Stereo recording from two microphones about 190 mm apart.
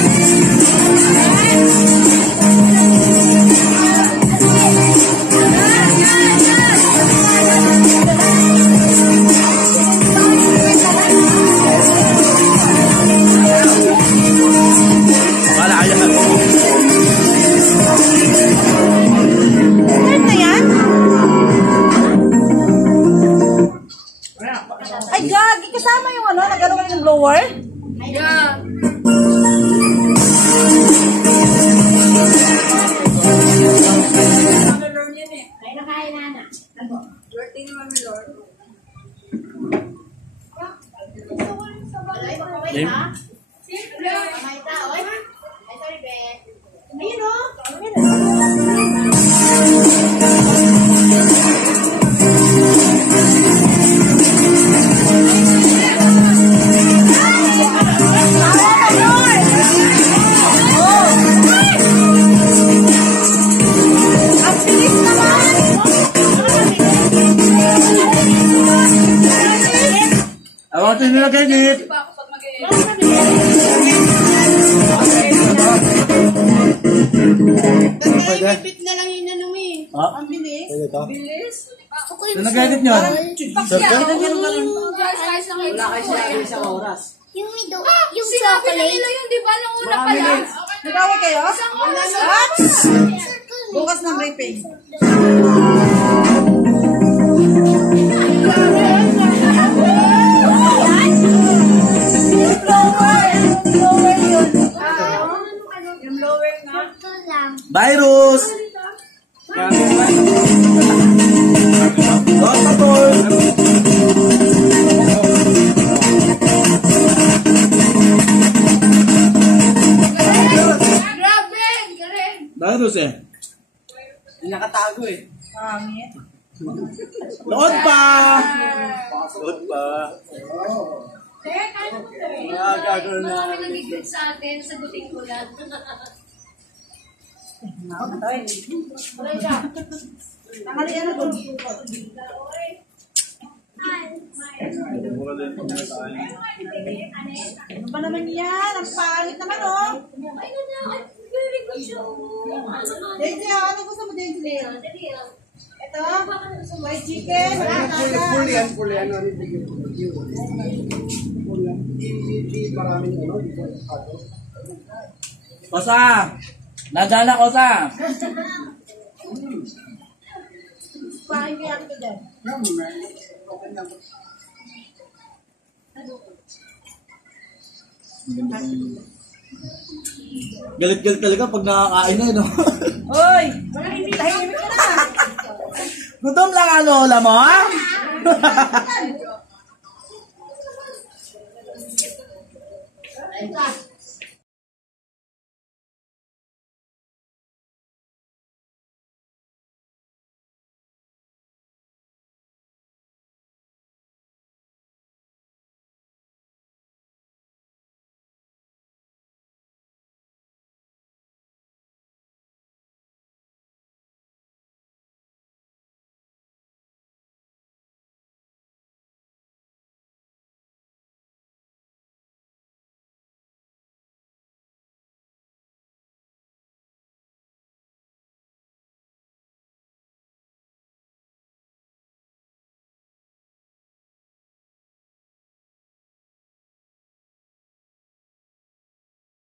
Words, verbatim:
Ay, gagi, kasama yung ano, nagano yung blower? Yeah. Ay, nakain na na. Ano? Birthday naman ni Lord. Ay, makawait ha? Makawait ha, oy. Ay, sorry, be. Ayun o. Ayun o. Awatin nila kayo git. Bibit na lang yun ano eh. Ang bilis. Bilis. Saan nag-edit nyo? Wala kayo sinabi sa oras. Yung mido, yung sinabi na nila yun, di ba? Nung una pa lang. Nagawin kayo? What? Bukas ng briefing. Virus! Virus eh. Nakatago eh. Pangit. Load pa! Load pa. Mga gagawin na. Mga nagigit sa atin, sagutin ko yan. Nakalian na doon. Ano ba naman yan? Ang pangit naman oh. Very good show. Daisy, ano gusto mo Daisy? Ito, white chicken. Puli, ano, puli, ano, ano, maraming ano, dito. Kosa! Nadala ko sa. Paano kaya ito dyan? Galit-galit talaga pag nakakain na, no? Hoy! Tahimik ka na! Gutom lang ang lola mo, ha?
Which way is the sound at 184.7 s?
15° right (ahead or behind).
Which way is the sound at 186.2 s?
20° right (ahead or behind).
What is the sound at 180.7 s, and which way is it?
Speech, 25° right (ahead or behind).